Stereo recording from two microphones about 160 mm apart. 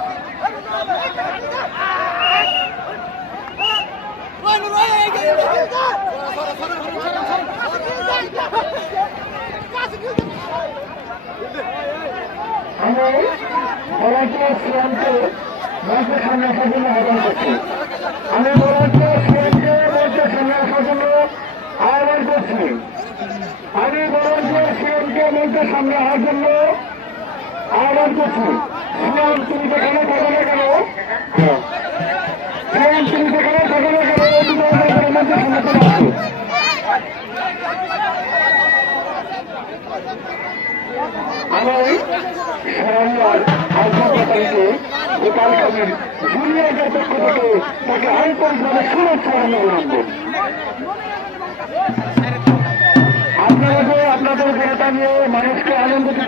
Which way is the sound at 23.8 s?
55° right (ahead or behind).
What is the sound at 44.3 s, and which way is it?
Speech, 55° right (ahead or behind).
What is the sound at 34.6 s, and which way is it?
Music, 50° right (ahead or behind).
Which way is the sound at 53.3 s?
50° right (ahead or behind).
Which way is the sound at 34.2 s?
30° right (ahead or behind).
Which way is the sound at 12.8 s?
60° right (ahead or behind).